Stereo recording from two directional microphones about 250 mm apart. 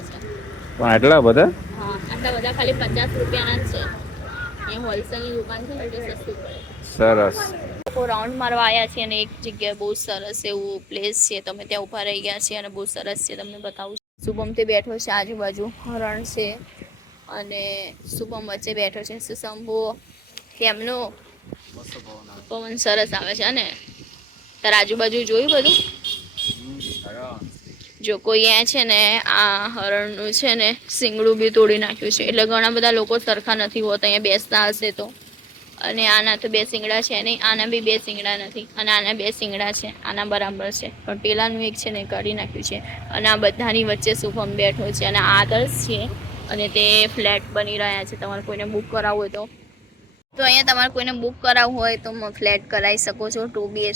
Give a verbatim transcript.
પણ આટલા બધા? હા, આટલા બધા ખાલી પચાસ રૂપિયાના જ છે. એ હોલસેલની દુકાન છે ને એટલે સસ્તું પડે. સરસ. લોકો રાઉન્ડ મારવા આવ્યા છે અને એક જગ્યાએ બહુ સરસ એવું પ્લેસ છે. તમે ત્યાં ઊભા રહી ગયા છે અને બહુ સરસ છે. તમને બતાવું. શુભમથી બેઠો છે, આજુબાજુ હરણ છે અને શુભમ વચ્ચે બેઠો છે. શંભુ કેમનો પવન સરસ આવે છે અને તાર આજુબાજુ જોયું બધું? જો કોઈ એ છે ને આ હરણનું છે ને શિંગડું બી તોડી નાખ્યું છે. એટલે ઘણા બધા લોકો સરખા નથી હોતા અહીંયા બેસતા હશે તો. અને આના તો બે શિંગડા છે નહીં, આના બી બે શિંગડા નથી અને આના બે શિંગડા છે. આના બરાબર છે પણ પેલાનું એક છે ને કાઢી નાખ્યું છે. અને આ બધાની વચ્ચે શુભમ બેઠો છે અને આદર્શ છે અને તે ફ્લેટ બની રહ્યા છે. તમારે કોઈને બુક કરાવવું હોય તો તો અહીંયા તમારે કોઈને બુક કરાવવું હોય તો ફ્લેટ કરાવી શકો છો. Two BH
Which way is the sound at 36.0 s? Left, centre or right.
Centre.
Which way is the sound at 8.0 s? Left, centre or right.
Centre.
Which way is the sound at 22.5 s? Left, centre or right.
Centre.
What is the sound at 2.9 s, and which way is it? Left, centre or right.
Speech, left.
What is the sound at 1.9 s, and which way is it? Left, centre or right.
Vehicle, left.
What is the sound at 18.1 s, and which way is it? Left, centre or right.
Speech, centre.